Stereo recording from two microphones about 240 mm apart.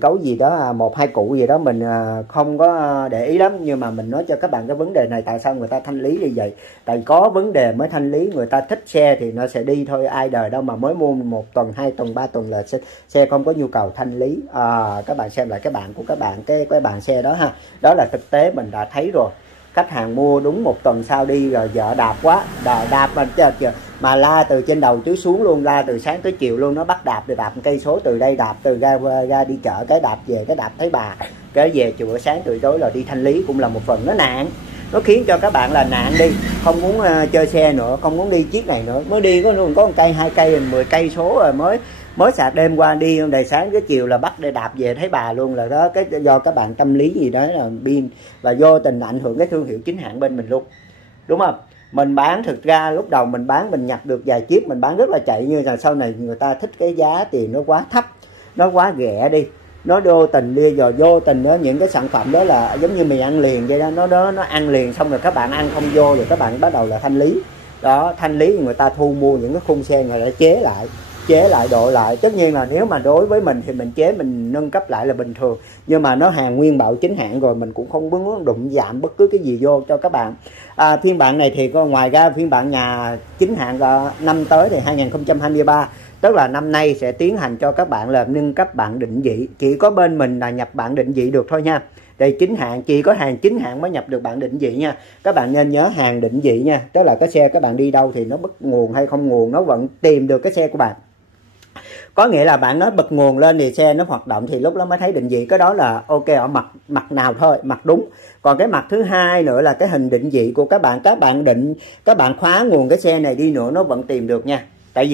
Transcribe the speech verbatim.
Cấu gì đó một hai cụ gì đó mình không có để ý lắm, nhưng mà mình nói cho các bạn cái vấn đề này tại sao người ta thanh lý như vậy. Tại có vấn đề mới thanh lý, người ta thích xe thì nó sẽ đi thôi, ai đời đâu mà mới mua một tuần hai tuần ba tuần là xe, xe không có nhu cầu thanh lý. À, các bạn xem lại cái bạn của các bạn cái cái bạn xe đó ha, đó là thực tế mình đã thấy rồi. Khách hàng mua đúng một tuần sau đi rồi vợ đạp quá, đạp, đạp mà, mà la từ trên đầu chứ xuống luôn, la từ sáng tới chiều luôn. Nó bắt đạp thì đạp một cây số từ đây, đạp từ ga, ga đi chợ cái đạp về, cái đạp thấy bà cái về chiều sáng từ tối là đi thanh lý cũng là một phần. Nó nạn, nó khiến cho các bạn là nạn đi, không muốn uh, chơi xe nữa, không muốn đi chiếc này nữa. Mới đi có có một cây hai cây mười cây số rồi mới mới sạc đêm qua đi đầy sáng cái chiều là bắt để đạp về thấy bà luôn. Là đó cái do các bạn tâm lý gì đó là pin, và vô tình ảnh hưởng cái thương hiệu chính hãng bên mình luôn, đúng không? Mình bán thực ra lúc đầu mình bán mình nhặt được vài chiếc mình bán rất là chạy, như là sau này người ta thích cái giá tiền nó quá thấp, nó quá rẻ đi, nó vô tình đi rồi vô tình đó những cái sản phẩm đó là giống như mì ăn liền vậy đó, nó đó nó ăn liền xong rồi các bạn ăn không vô rồi các bạn bắt đầu là thanh lý. Đó, thanh lý người ta thu mua những cái khung xe người ta chế lại, chế lại độ lại. Tất nhiên là nếu mà đối với mình thì mình chế mình nâng cấp lại là bình thường, nhưng mà nó hàng nguyên bảo chính hãng rồi mình cũng không muốn đụng chạm bất cứ cái gì vô cho các bạn. À, phiên bản này thì có ngoài ra phiên bản nhà chính hãng năm tới thì hai nghìn không trăm hai mươi ba, tức là năm nay sẽ tiến hành cho các bạn là nâng cấp bản định vị. Chỉ có bên mình là nhập bản định vị được thôi nha. Đây chính hãng, chỉ có hàng chính hãng mới nhập được bản định vị nha. Các bạn nên nhớ hàng định vị nha, tức là cái xe các bạn đi đâu thì nó bất nguồn hay không nguồn nó vẫn tìm được cái xe của bạn. Có nghĩa là bạn nói bật nguồn lên thì xe nó hoạt động thì lúc đó mới thấy định vị. Cái đó là ok ở mặt mặt nào thôi, mặt đúng. Còn cái mặt thứ hai nữa là cái hình định vị của các bạn. Các bạn định, các bạn khóa nguồn cái xe này đi nữa nó vẫn tìm được nha.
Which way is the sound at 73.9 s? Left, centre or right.
Centre.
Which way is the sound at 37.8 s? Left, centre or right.
Left.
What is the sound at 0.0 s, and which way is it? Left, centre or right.
Speech, centre.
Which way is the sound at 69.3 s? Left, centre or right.
Left.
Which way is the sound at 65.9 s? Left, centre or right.
Left.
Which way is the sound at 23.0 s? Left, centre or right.
Centre.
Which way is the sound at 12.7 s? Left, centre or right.
Centre.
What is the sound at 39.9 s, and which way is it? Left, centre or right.
Speech, centre.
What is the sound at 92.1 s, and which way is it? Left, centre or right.
Speech, centre.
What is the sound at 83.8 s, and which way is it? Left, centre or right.
Speech, left.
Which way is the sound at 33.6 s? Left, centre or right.
Centre.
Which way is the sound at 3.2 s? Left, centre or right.
Centre.